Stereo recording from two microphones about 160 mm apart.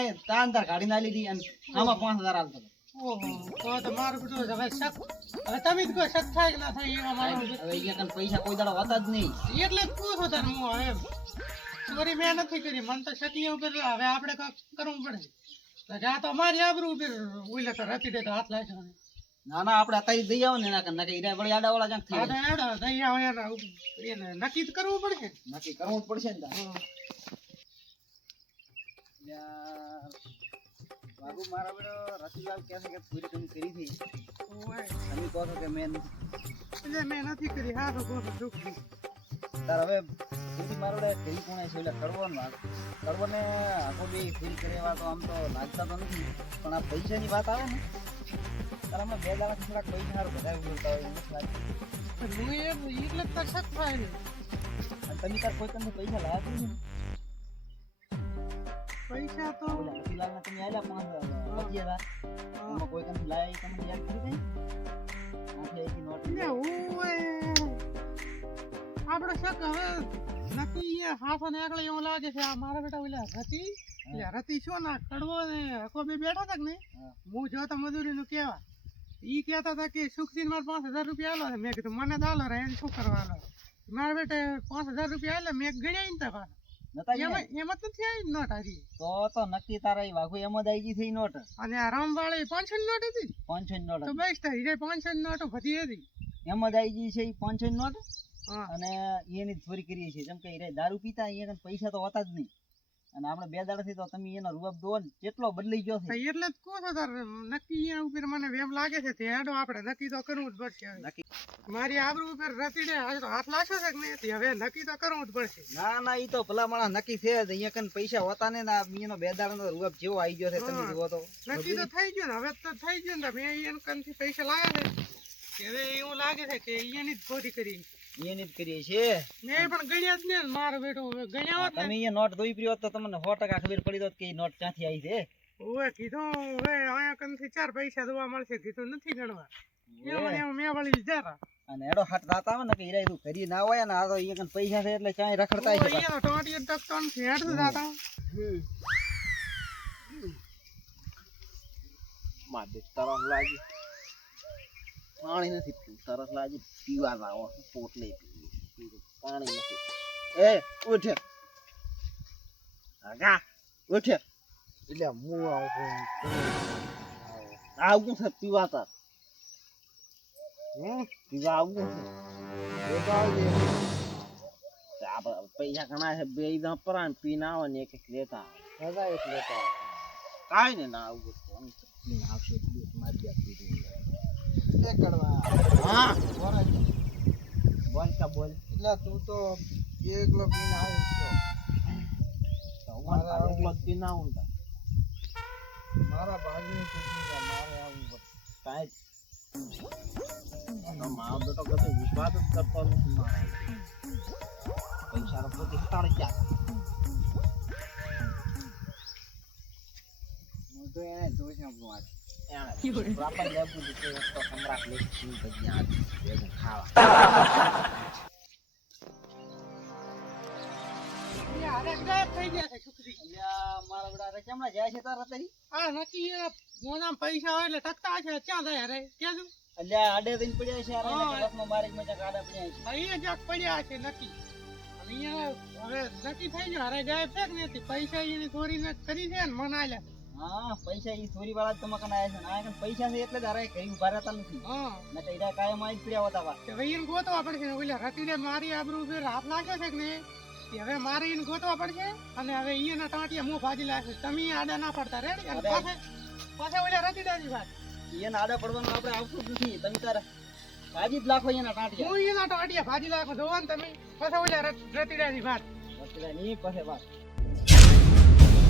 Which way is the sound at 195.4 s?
Centre (ahead or behind).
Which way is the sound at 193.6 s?
Centre (ahead or behind).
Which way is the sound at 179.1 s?
Centre (ahead or behind).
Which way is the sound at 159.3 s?
Centre (ahead or behind).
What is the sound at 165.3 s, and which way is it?
Music, centre (ahead or behind).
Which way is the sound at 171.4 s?
15° right (ahead or behind).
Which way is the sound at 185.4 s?
Centre (ahead or behind).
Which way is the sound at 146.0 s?
5° left (ahead or behind).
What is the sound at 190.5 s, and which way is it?
Speech, centre (ahead or behind).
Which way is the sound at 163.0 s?
5° right (ahead or behind).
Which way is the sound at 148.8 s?
Centre (ahead or behind).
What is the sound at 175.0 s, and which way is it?
Speech, 5° right (ahead or behind).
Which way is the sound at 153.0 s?
Centre (ahead or behind).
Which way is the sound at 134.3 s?
5° left (ahead or behind).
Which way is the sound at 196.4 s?
Centre (ahead or behind).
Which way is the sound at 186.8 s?
Centre (ahead or behind).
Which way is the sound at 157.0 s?
15° right (ahead or behind).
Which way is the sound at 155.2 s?
15° right (ahead or behind).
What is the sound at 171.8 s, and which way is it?
Foghorn, centre (ahead or behind).